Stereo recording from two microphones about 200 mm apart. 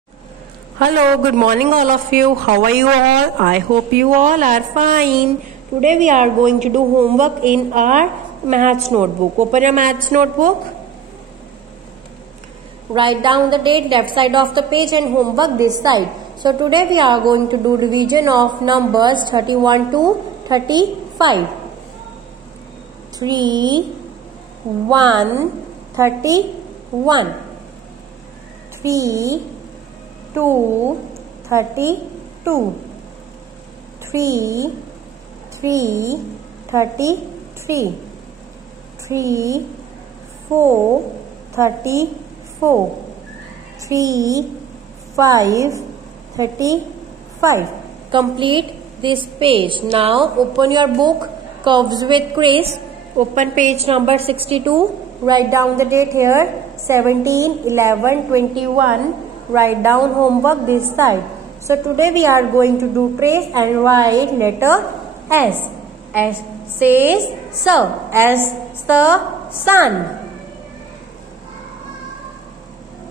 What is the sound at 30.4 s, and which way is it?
A woman's voice, 10° right (ahead or behind).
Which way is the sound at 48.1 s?
25° right (ahead or behind).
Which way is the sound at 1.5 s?
45° right (ahead or behind).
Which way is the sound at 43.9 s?
15° right (ahead or behind).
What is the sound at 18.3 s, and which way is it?
A woman's voice, 20° right (ahead or behind).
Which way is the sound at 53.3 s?
35° right (ahead or behind).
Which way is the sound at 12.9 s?
25° right (ahead or behind).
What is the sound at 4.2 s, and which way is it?
A woman's voice, 40° right (ahead or behind).